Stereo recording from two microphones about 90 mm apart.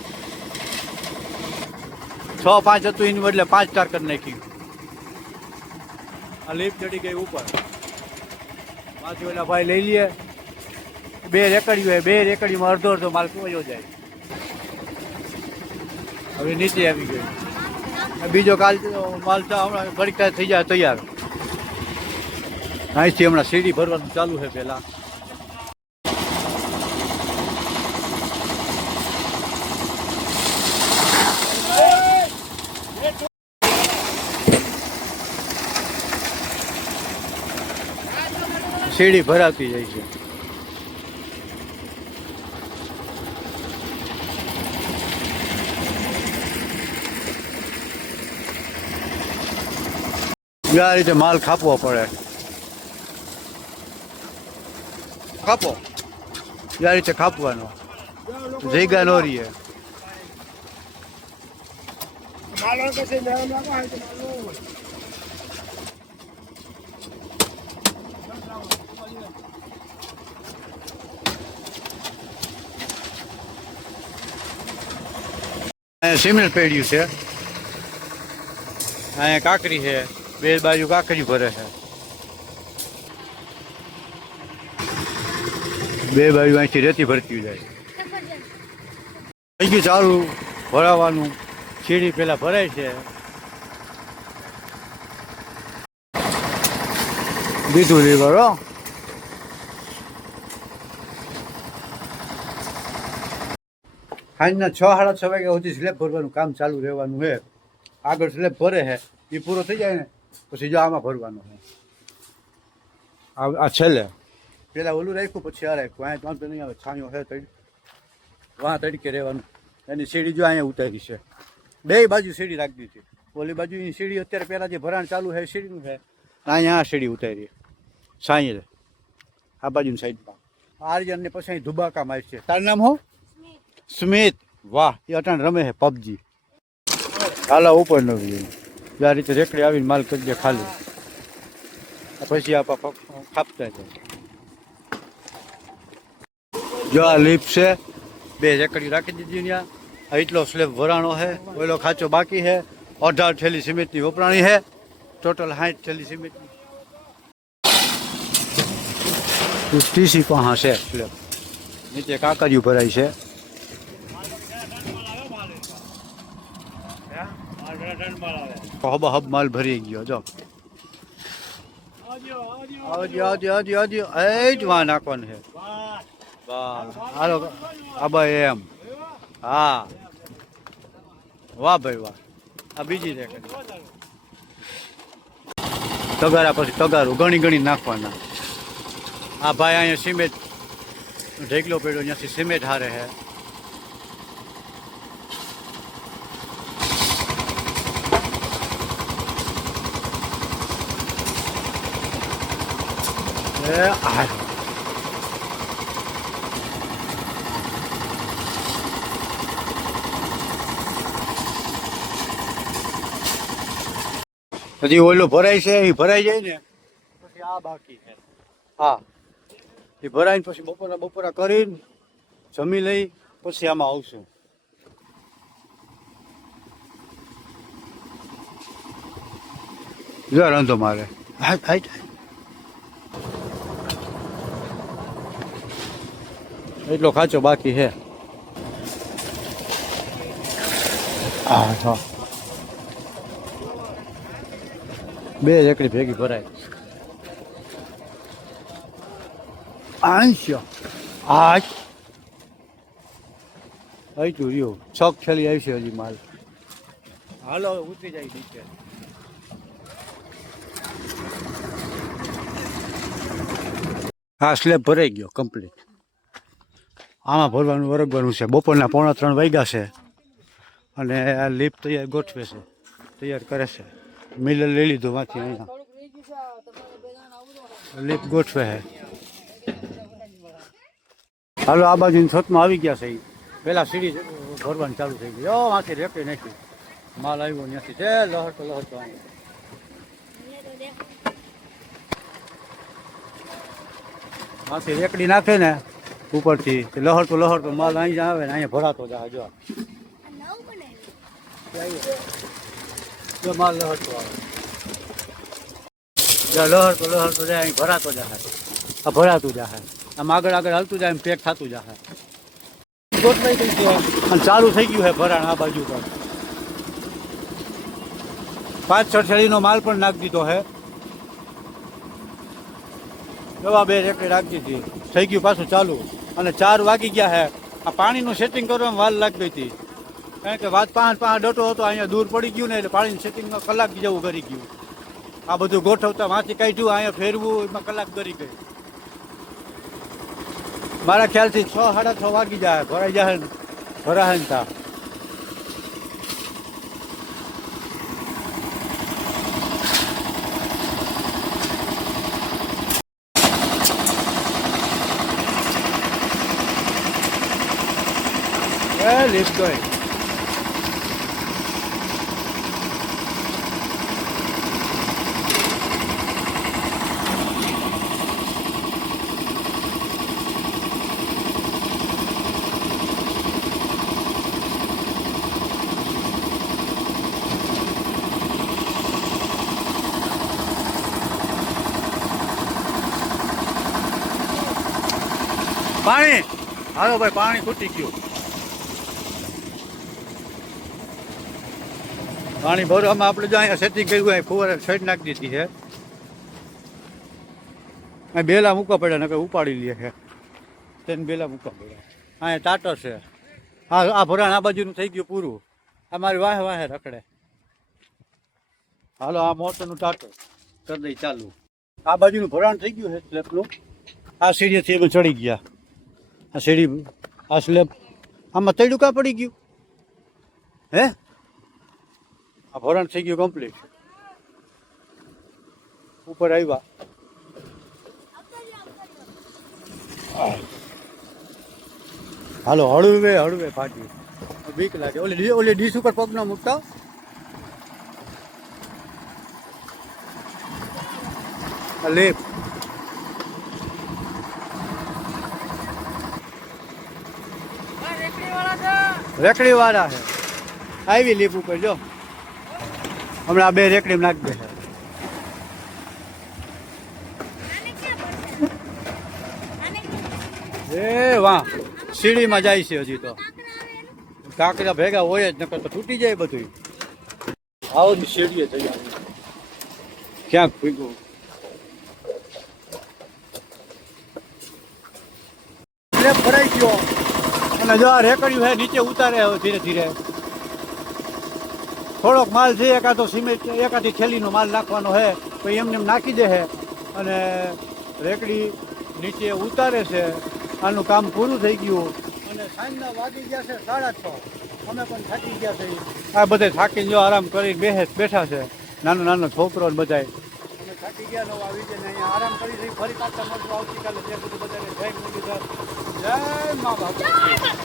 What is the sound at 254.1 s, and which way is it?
Speech, 20° left (ahead or behind).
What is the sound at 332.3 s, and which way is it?
Speech, 20° left (ahead or behind).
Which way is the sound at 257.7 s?
20° right (ahead or behind).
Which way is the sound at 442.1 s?
30° right (ahead or behind).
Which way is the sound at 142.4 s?
5° left (ahead or behind).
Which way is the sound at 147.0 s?
15° left (ahead or behind).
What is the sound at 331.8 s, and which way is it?
Speech, 5° right (ahead or behind).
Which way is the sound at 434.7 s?
45° right (ahead or behind).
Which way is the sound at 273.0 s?
Centre (ahead or behind).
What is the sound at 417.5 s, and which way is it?
Speech, 90° left.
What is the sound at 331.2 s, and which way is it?
Speech, 15° left (ahead or behind).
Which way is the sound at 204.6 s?
10° left (ahead or behind).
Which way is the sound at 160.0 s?
40° left (ahead or behind).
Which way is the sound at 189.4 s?
10° left (ahead or behind).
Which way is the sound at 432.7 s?
55° right (ahead or behind).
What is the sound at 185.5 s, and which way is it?
Speech, centre (ahead or behind).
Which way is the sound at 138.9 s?
10° left (ahead or behind).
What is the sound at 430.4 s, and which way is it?
Speech, 90° left.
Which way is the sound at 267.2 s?
5° right (ahead or behind).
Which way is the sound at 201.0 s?
10° left (ahead or behind).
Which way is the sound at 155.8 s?
35° right (ahead or behind).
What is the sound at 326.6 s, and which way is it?
Speech, 5° left (ahead or behind).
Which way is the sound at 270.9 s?
5° left (ahead or behind).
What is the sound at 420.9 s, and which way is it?
Speech, 30° left (ahead or behind).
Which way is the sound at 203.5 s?
15° left (ahead or behind).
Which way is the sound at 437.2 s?
5° left (ahead or behind).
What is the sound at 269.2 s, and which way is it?
Speech, 20° left (ahead or behind).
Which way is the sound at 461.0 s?
25° right (ahead or behind).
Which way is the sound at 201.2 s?
Centre (ahead or behind).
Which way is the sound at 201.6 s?
Centre (ahead or behind).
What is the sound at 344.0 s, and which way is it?
Speech, 20° left (ahead or behind).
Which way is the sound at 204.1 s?
Centre (ahead or behind).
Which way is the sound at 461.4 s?
10° right (ahead or behind).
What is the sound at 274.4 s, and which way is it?
A man's voice, 5° right (ahead or behind).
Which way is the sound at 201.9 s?
10° left (ahead or behind).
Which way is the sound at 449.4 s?
5° left (ahead or behind).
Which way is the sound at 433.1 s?
35° right (ahead or behind).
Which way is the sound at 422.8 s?
15° right (ahead or behind).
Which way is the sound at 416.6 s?
20° left (ahead or behind).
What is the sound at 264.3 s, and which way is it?
Speech, 5° left (ahead or behind).